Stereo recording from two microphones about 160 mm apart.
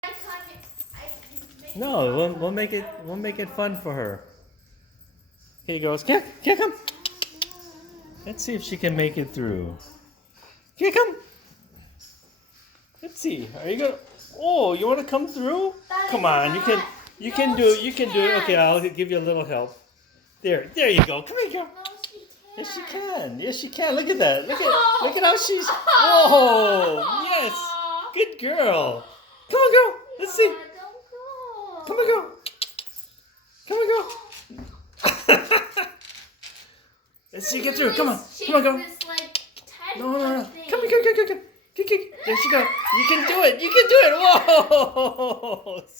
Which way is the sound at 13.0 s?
40° left (ahead or behind).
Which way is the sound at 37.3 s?
35° left (ahead or behind).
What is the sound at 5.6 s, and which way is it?
Speech, 30° left (ahead or behind).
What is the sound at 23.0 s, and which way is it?
A child's voice, 25° left (ahead or behind).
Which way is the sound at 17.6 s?
75° left (ahead or behind).